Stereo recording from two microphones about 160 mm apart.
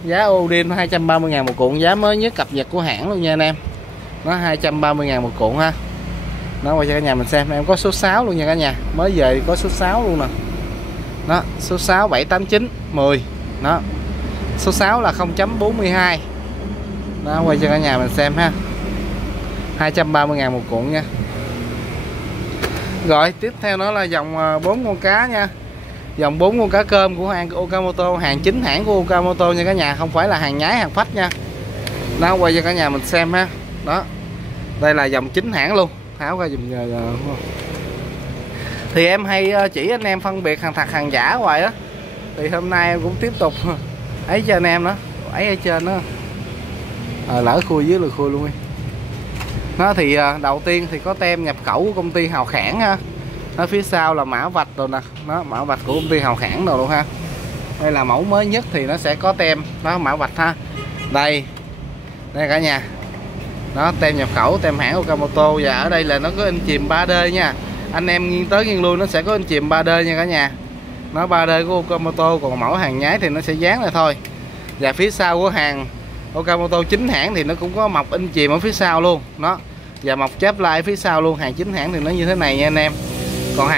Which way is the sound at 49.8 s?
10° right (ahead or behind).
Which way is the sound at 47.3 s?
20° right (ahead or behind).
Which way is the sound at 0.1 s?
5° left (ahead or behind).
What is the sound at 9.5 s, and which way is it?
Speech, 20° left (ahead or behind).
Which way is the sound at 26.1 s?
5° right (ahead or behind).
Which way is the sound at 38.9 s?
10° right (ahead or behind).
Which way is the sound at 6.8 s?
15° left (ahead or behind).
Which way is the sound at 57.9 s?
40° right (ahead or behind).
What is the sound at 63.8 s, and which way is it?
Speech, 5° right (ahead or behind).